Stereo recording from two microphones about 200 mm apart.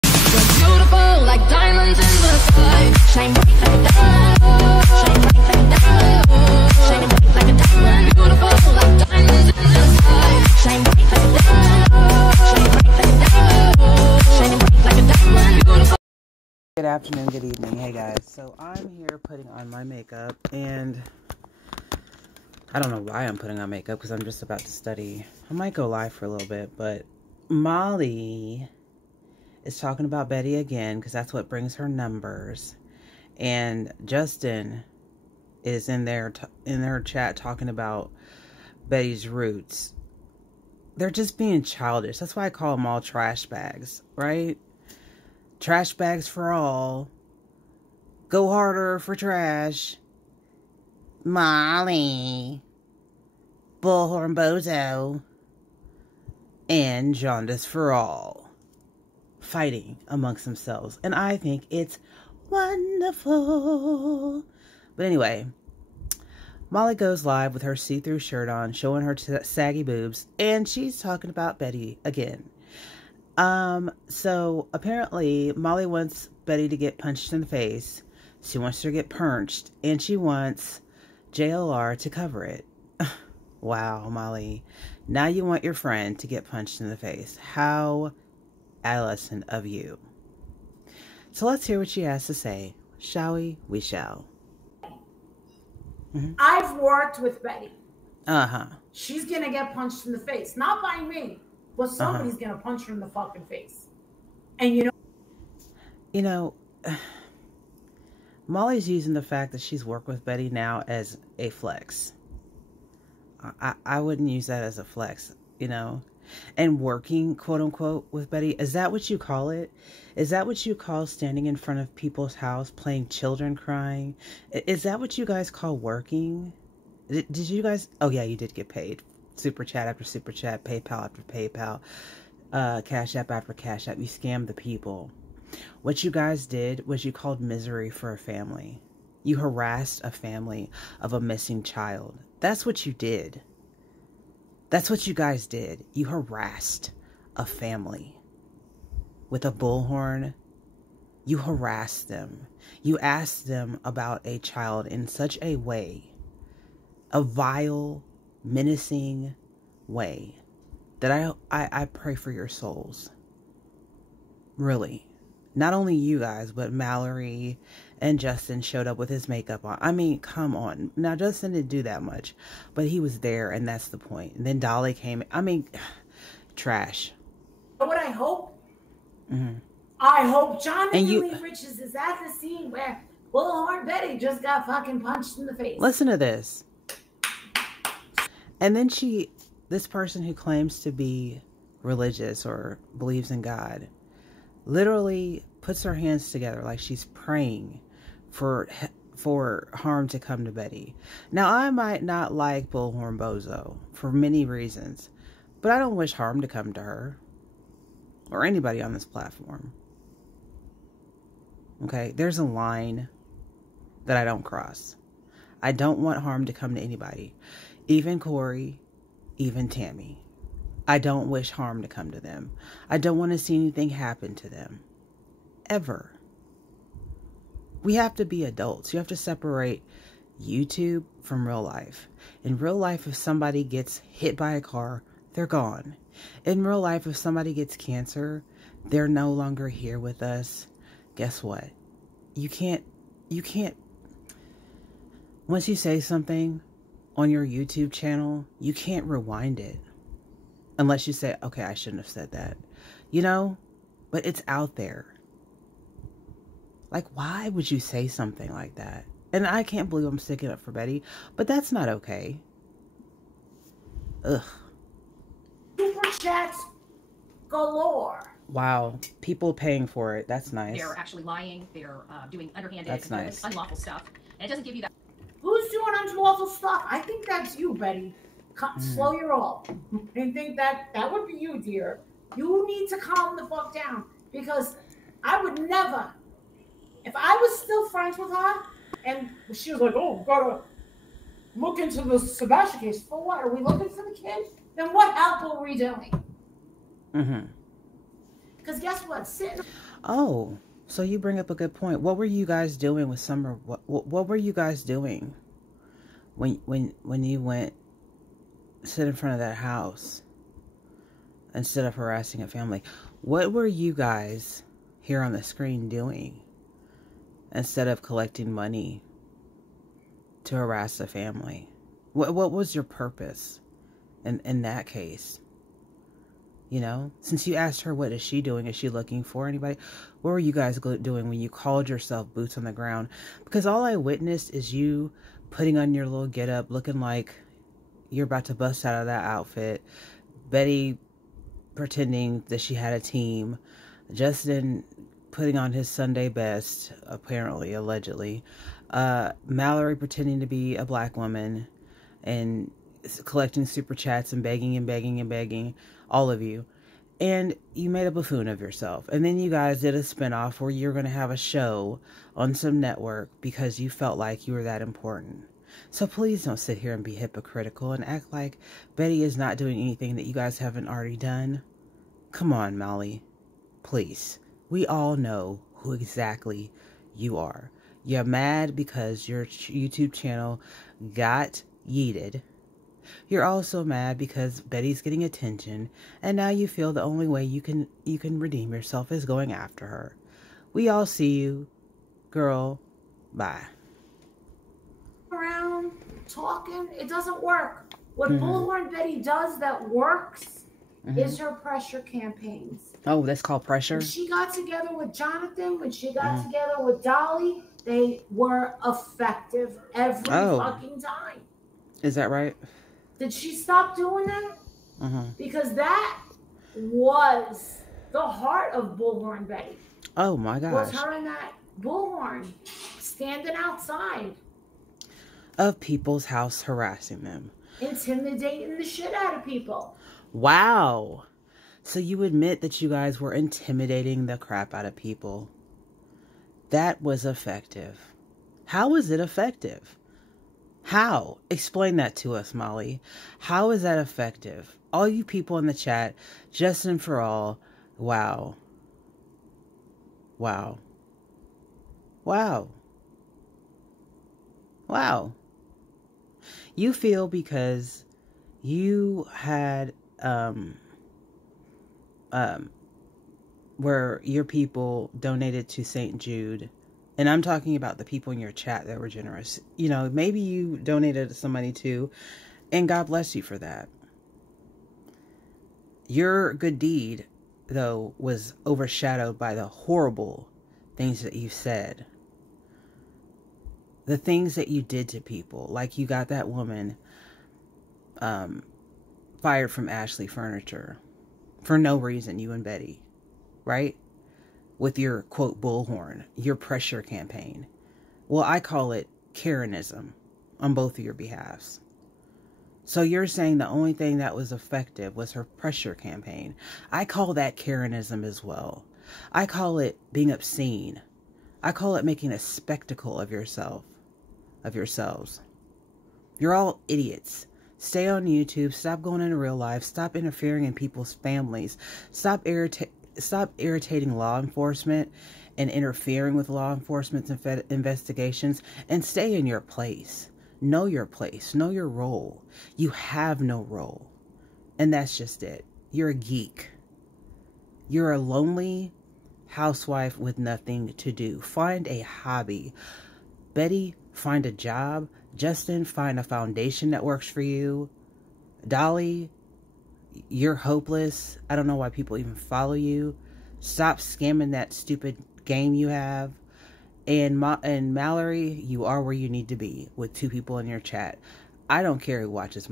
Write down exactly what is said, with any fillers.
You're beautiful like diamonds in the sky. Shine bright like a diamond. Shine bright like a diamond. Shine bright like a diamond. Beautiful like diamonds in the sky. Shine bright like a diamond. Shine bright like a diamond. Shine bright like a diamond. Beautiful. Good afternoon, good evening. Hey guys, so I'm here putting on my makeup, and I don't know why I'm putting on makeup because I'm just about to study. I might go live for a little bit, but Molly is talking about Betty again because that's what brings her numbers. And Justin is in there t in her chat talking about Betty's roots. They're just being childish. That's why I call them all trash bags, right? Trash bags for all. Go harder for trash. Molly. Bullhorn Bozo. And jaundice for all. Fighting amongst themselves. And I think it's wonderful. But anyway, Molly goes live with her see-through shirt on, showing her saggy boobs, and she's talking about Betty again. Um, so apparently Molly wants Betty to get punched in the face. She wants her to get punched, and she wants J L R to cover it. Wow, Molly. Now you want your friend to get punched in the face. How adolescent of you. So let's hear what she has to say. Shall we? We shall. Mm-hmm. I've worked with Betty. Uh-huh. She's going to get punched in the face. Not by me, but somebody's uh-huh. going to punch her in the fucking face. And you know... You know, Molly's using the fact that she's worked with Betty now as a flex. I, I wouldn't use that as a flex, you know. And working, quote unquote, with Betty. Is that what you call it? Is that what you call standing in front of people's house playing children crying? Is that what you guys call working? Did, did you guys? Oh, yeah, you did get paid. Super chat after super chat, PayPal after PayPal, uh, Cash App after Cash App. You scammed the people. What you guys did was you called misery for a family. You harassed a family of a missing child. That's what you did. That's what you guys did. You harassed a family with a bullhorn. You harassed them. You asked them about a child in such a way, a vile, menacing way, that I, I, I pray for your souls. Really. Not only you guys, but Mallory and Justin showed up with his makeup on. I mean, come on. Now, Justin didn't do that much, but he was there, and that's the point. And then Dolly came. I mean, trash. What I hope? Mm-hmm. I hope Jonathan you, Lee Richards is at the scene where Bullhorn Betty just got fucking punched in the face. Listen to this. And then she, this person who claims to be religious or believes in God, literally puts her hands together like she's praying for for harm to come to Betty. Now, I might not like Bullhorn Bozo for many reasons, but I don't wish harm to come to her or anybody on this platform. Okay, there's a line that I don't cross. I don't want harm to come to anybody, even Corey, even Tammy. I don't wish harm to come to them. I don't want to see anything happen to them. Ever. We have to be adults. You have to separate YouTube from real life. In real life, if somebody gets hit by a car, they're gone. In real life, if somebody gets cancer, they're no longer here with us. Guess what? You can't, you can't, once you say something on your YouTube channel, you can't rewind it. Unless you say, okay, I shouldn't have said that. You know? But it's out there. Like, why would you say something like that? And I can't believe I'm sticking up for Betty. But that's not okay. Ugh. Super chats galore. Wow. People paying for it. That's nice. They're actually lying. They're uh, doing underhanded, that's nice. unlawful stuff. And it doesn't give you that. Who's doing unlawful stuff? I think that's you, Betty. Come, mm. Slow your roll. I think that that would be you, dear. You need to calm the fuck down, because I would never If I was still friends with her, and she was like, oh, we've got to look into the Sebastian case. For what? Are we looking for the kid? Then what help are we doing? Mm-hmm. Because guess what? Sitting. Oh, so you bring up a good point. What were you guys doing with Summer? What, what, what were you guys doing when, when, when you went sit in front of that house instead of harassing a family? What were you guys here on the screen doing instead of collecting money to harass a family? What what was your purpose in, in that case? You know, since you asked her, what is she doing? Is she looking for anybody? What were you guys doing when you called yourself boots on the ground? Because all I witnessed is you putting on your little get up, looking like you're about to bust out of that outfit. Betty pretending that she had a team. Justin putting on his Sunday best, apparently, allegedly. Uh, Mallory pretending to be a black woman and collecting super chats and begging and begging and begging, all of you. And you made a buffoon of yourself. And then you guys did a spinoff where you're going to have a show on some network because you felt like you were that important. So please don't sit here and be hypocritical and act like Betty is not doing anything that you guys haven't already done. Come on, Molly. Please. We all know who exactly you are. You're mad because your YouTube channel got yeeted. You're also mad because Betty's getting attention, and now you feel the only way you can you can redeem yourself is going after her. We all see you, girl. Bye. Around talking, it doesn't work. What mm-hmm. Bullhorn Betty does that works mm-hmm. is her pressure campaigns. Oh, that's called pressure? When she got together with Jonathan, when she got mm-hmm. together with Dolly, they were effective every oh. fucking time. Is that right? Did she stop doing that? Uh-huh. Because that was the heart of Bullhorn Betty. Oh my gosh. Was her and that Bullhorn standing outside of people's house harassing them. Intimidating the shit out of people. Wow. So you admit that you guys were intimidating the crap out of people. That was effective. How was it effective? How? Explain that to us, Molly. How is that effective? All you people in the chat, Justin for all, wow. Wow. Wow. Wow. You feel because you had, um, um, where your people donated to Saint Jude. And I'm talking about the people in your chat that were generous. You know, maybe you donated some money too, and God bless you for that. Your good deed, though, was overshadowed by the horrible things that you said. The things that you did to people. Like you got that woman um, fired from Ashley Furniture for no reason, you and Betty. Right? With your, quote, bullhorn, your pressure campaign. Well, I call it Karenism on both of your behalves. So you're saying the only thing that was effective was her pressure campaign. I call that Karenism as well. I call it being obscene. I call it making a spectacle of yourself, of yourselves. You're all idiots. Stay on YouTube. Stop going into real life. Stop interfering in people's families. Stop irritating. Stop irritating law enforcement and interfering with law enforcement's investigations, and stay in your place. Know your place. Know your role. You have no role. And that's just it. You're a geek. You're a lonely housewife with nothing to do. Find a hobby. Betty, find a job. Justin, find a foundation that works for you. Dolly, you're hopeless. I don't know why people even follow you. Stop scamming that stupid game you have. And, Ma and Mallory, you are where you need to be with two people in your chat. I don't care who watches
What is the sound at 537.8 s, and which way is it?
Speech, 10° right (ahead or behind).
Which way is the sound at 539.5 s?
5° right (ahead or behind).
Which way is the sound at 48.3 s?
5° right (ahead or behind).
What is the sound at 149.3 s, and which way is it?
Speech, 5° right (ahead or behind).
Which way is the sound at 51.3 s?
5° right (ahead or behind).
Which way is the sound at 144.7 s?
5° right (ahead or behind).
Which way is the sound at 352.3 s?
10° right (ahead or behind).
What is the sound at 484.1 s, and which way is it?
Speech, 5° right (ahead or behind).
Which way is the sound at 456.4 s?
5° right (ahead or behind).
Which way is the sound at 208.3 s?
5° right (ahead or behind).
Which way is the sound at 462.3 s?
Centre (ahead or behind).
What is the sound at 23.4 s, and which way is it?
Speech, centre (ahead or behind).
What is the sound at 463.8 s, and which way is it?
Speech, centre (ahead or behind).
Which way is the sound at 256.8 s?
5° right (ahead or behind).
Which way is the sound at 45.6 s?
5° right (ahead or behind).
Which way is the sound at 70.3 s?
5° right (ahead or behind).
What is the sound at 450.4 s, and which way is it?
Speech, 5° right (ahead or behind).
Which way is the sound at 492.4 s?
5° right (ahead or behind).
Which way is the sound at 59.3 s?
5° right (ahead or behind).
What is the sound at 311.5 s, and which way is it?
Speech, 5° right (ahead or behind).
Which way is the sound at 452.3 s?
5° right (ahead or behind).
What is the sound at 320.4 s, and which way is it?
Speech, 5° right (ahead or behind).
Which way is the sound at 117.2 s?
5° right (ahead or behind).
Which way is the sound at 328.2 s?
10° right (ahead or behind).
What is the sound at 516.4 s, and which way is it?
Speech, 5° right (ahead or behind).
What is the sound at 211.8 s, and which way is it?
Speech, 5° right (ahead or behind).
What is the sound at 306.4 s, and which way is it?
Speech, 5° right (ahead or behind).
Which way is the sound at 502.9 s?
10° right (ahead or behind).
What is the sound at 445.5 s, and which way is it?
Speech, 5° right (ahead or behind).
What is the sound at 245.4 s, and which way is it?
Speech, 10° right (ahead or behind).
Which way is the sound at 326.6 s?
5° right (ahead or behind).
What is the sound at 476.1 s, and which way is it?
Speech, 5° right (ahead or behind).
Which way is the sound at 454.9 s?
5° right (ahead or behind).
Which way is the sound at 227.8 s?
5° right (ahead or behind).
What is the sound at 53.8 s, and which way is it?
Speech, 5° right (ahead or behind).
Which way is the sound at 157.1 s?
5° right (ahead or behind).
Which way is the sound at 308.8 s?
5° right (ahead or behind).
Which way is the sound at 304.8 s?
5° right (ahead or behind).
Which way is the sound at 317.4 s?
5° right (ahead or behind).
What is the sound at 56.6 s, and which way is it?
Speech, 5° right (ahead or behind).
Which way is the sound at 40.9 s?
5° right (ahead or behind).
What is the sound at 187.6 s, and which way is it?
Speech, centre (ahead or behind).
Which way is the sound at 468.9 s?
5° right (ahead or behind).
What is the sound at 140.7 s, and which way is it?
Speech, 5° right (ahead or behind).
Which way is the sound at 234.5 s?
5° right (ahead or behind).